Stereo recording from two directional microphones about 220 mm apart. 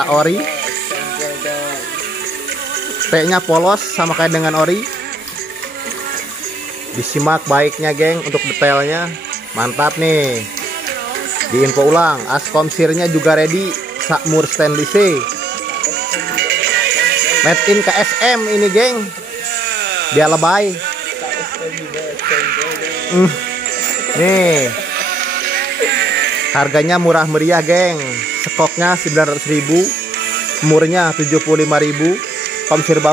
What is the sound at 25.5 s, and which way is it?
Music, 50° right (ahead or behind).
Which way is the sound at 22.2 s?
45° right (ahead or behind).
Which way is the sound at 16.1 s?
50° right (ahead or behind).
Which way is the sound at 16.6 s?
50° right (ahead or behind).